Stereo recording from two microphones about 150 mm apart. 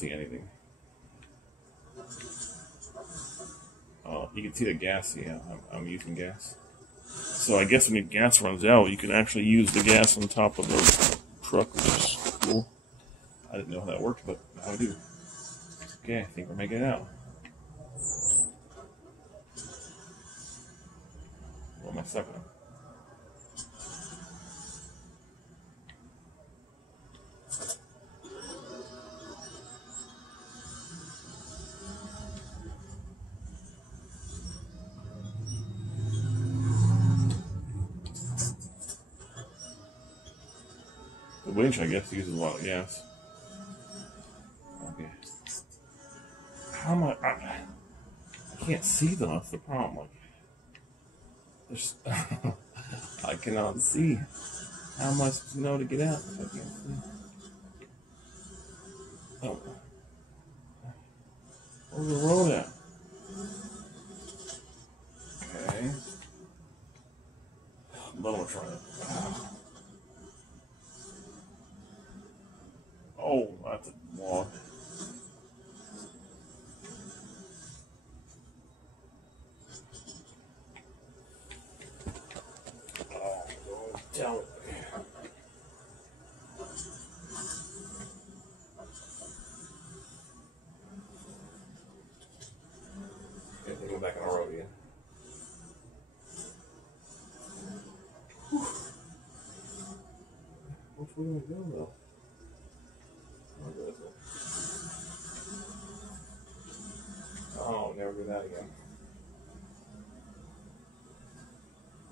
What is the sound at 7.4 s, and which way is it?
Speech, 65° left (ahead or behind).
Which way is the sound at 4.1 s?
65° left (ahead or behind).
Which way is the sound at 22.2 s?
55° left (ahead or behind).